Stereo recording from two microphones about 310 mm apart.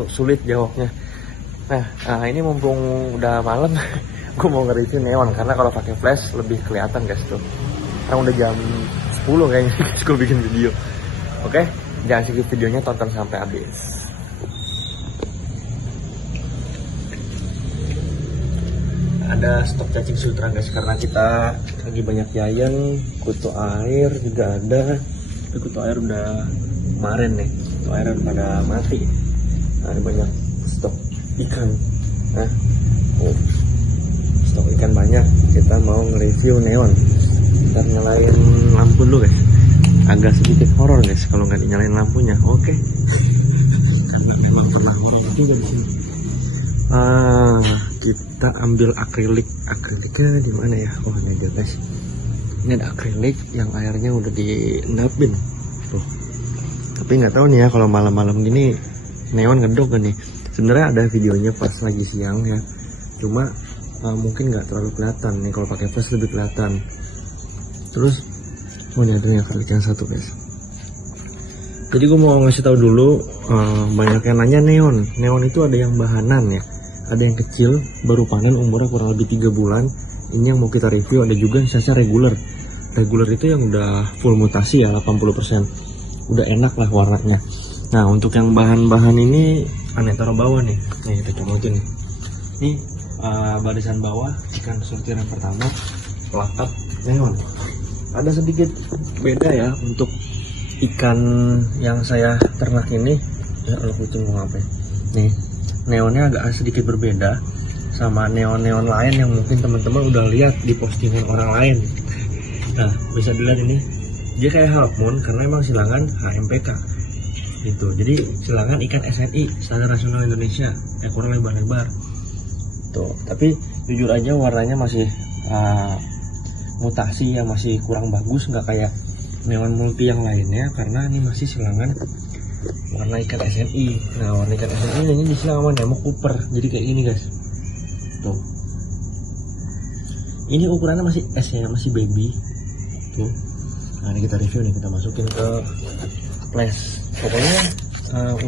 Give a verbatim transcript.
sulit jawabnya. Nah, uh, ini mumpung udah malam, gue mau nge-review neon karena kalau pakai flash lebih kelihatan guys tuh. Sekarang udah jam sepuluh kayaknya guys gue bikin video. Oke, jangan skip videonya, tonton sampai habis. Ada stok cacing sultra guys karena kita lagi banyak giant, kutu air juga ada. Tapi kutu air udah kemarin nih, kutu air pada mati. Nah, ada banyak stok ikan. Nah, oh, stok ikan banyak. Kita mau nge-review neon. Kita nyalain lampu dulu guys. Agak sedikit horor guys kalau nggak dinyalain lampunya. Oke. Ah, kita ambil akrilik. Akriliknya di mana ya? Oh, ini ada guys. Ini ada akrilik yang airnya udah diendapin. Tuh. Tapi nggak tahu nih ya kalau malam-malam gini neon ngedok kan nih. Sebenarnya ada videonya pas lagi siang ya. Cuma uh, mungkin nggak terlalu kelihatan nih, kalau pakai flash lebih kelihatan. Terus oh ini ada yang akrilik yang satu guys. Jadi gue mau ngasih tahu dulu, uh, banyak yang nanya neon. Neon itu ada yang bahanan ya. Ada yang kecil, baru panen, umurnya kurang lebih tiga bulan. Ini yang mau kita review. Ada juga yang size regular. Regular itu yang udah full mutasi ya, delapan puluh persen. Udah enak lah warnanya. Nah, untuk yang bahan-bahan ini aneh taruh bawah nih. Nih, kita comotin nih. Ini uh, barisan bawah, ikan sortiran pertama, plakat neon. Ada sedikit beda ya untuk ikan yang saya ternak ini. Ya Allah, kucing mau ngapain? Nih, neonnya agak sedikit berbeda sama neon-neon lain yang mungkin teman-teman udah lihat di postingan orang lain. Nah, bisa dilihat ini, dia kayak half moon karena emang silangan H M P K gitu. Jadi silangan ikan S N I, Standar Nasional Indonesia, ekornya lebar-lebar tuh. Tapi jujur aja warnanya masih uh, mutasi yang masih kurang bagus, nggak kayak neon multi yang lainnya karena ini masih silangan warna ikan S N I. Nah, warna ikan S N I ini disilang sama Nemo Cooper. Jadi kayak gini guys. Tuh. Ini ukurannya masih S ya, masih baby. Tuh. Nah, ini kita review nih, kita masukin ke flash. Pokoknya uh,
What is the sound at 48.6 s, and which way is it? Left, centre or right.
Speech, centre.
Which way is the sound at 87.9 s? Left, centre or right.
Centre.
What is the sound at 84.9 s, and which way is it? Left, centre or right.
A man's voice, centre.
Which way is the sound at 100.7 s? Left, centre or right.
Centre.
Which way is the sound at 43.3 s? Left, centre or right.
Centre.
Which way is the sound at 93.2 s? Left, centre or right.
Centre.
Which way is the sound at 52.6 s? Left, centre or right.
Centre.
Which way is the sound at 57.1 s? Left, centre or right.
Centre.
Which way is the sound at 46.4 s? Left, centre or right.
Centre.